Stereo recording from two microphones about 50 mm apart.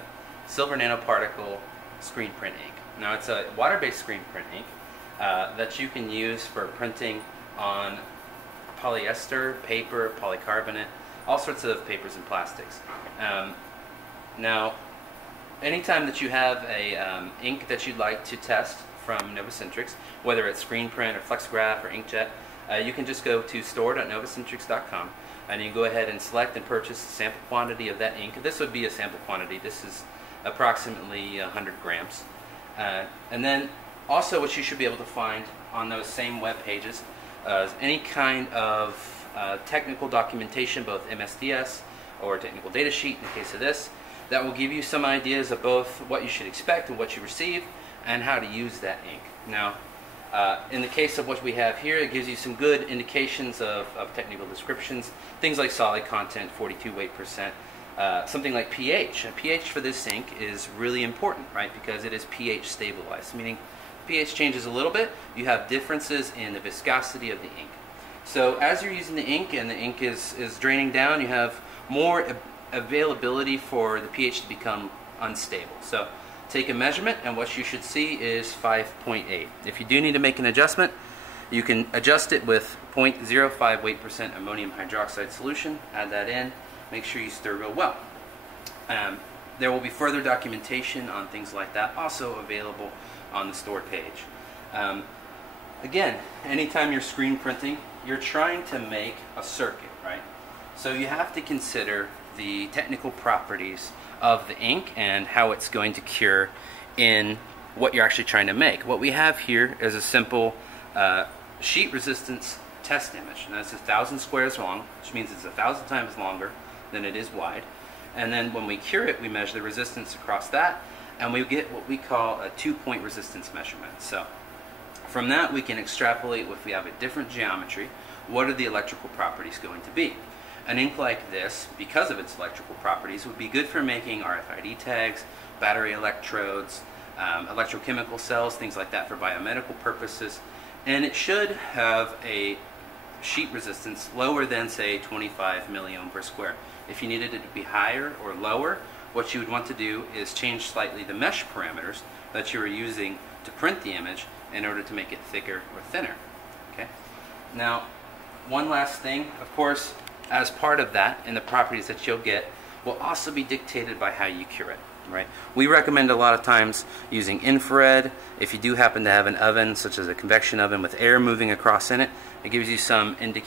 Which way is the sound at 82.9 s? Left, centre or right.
Right.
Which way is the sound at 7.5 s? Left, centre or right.
Centre.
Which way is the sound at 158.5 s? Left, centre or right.
Centre.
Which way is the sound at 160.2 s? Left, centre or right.
Right.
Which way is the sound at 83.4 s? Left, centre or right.
Right.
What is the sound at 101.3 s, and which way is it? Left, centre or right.
Speech, centre.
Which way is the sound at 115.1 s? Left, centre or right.
Centre.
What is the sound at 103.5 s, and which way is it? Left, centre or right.
Speech, right.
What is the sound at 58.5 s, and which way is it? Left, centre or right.
Speech, right.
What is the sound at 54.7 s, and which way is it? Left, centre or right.
Speech, centre.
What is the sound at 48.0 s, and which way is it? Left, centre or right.
Speech, right.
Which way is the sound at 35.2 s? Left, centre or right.
Centre.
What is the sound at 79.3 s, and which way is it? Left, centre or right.
Speech, right.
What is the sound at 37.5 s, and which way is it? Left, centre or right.
Speech, centre.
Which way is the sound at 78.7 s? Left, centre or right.
Right.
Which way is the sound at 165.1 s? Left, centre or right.
Right.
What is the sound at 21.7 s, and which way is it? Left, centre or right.
Speech, centre.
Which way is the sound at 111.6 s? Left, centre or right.
Right.